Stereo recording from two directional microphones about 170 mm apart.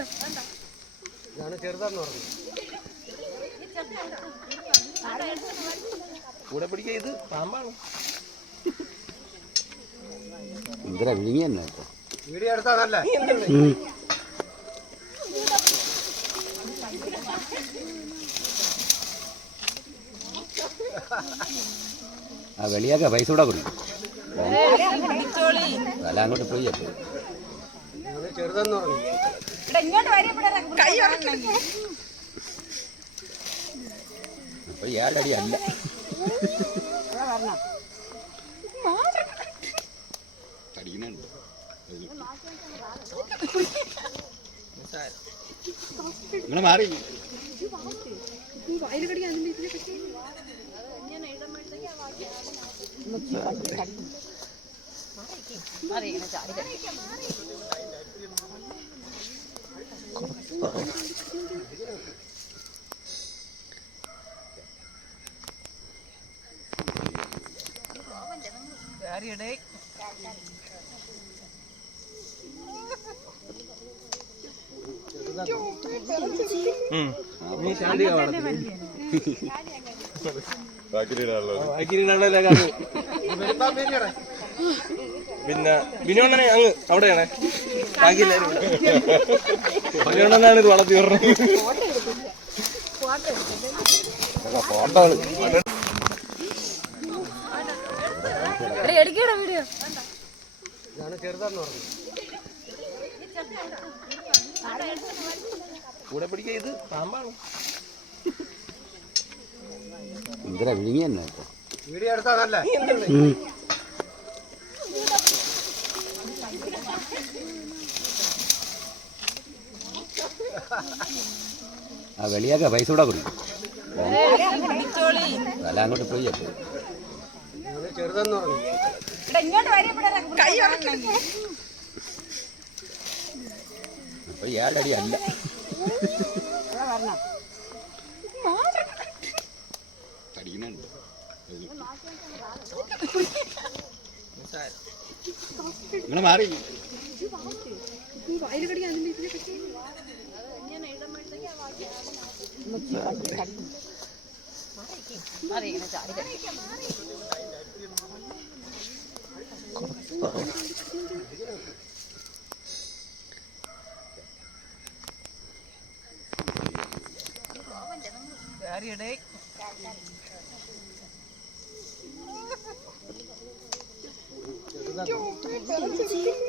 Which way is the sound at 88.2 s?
55° right (ahead or behind).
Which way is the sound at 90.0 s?
25° right (ahead or behind).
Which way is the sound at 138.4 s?
50° right (ahead or behind).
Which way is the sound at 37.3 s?
45° right (ahead or behind).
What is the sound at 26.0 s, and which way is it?
Speech, 40° right (ahead or behind).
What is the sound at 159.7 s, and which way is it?
A child's voice, 25° right (ahead or behind).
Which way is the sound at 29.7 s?
20° right (ahead or behind).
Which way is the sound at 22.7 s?
40° right (ahead or behind).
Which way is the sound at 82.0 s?
45° right (ahead or behind).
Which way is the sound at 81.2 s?
30° right (ahead or behind).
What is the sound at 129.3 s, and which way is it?
A woman's voice, 20° right (ahead or behind).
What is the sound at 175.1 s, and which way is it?
A child's voice, 35° right (ahead or behind).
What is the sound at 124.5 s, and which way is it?
Chatter, 15° right (ahead or behind).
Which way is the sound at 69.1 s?
5° right (ahead or behind).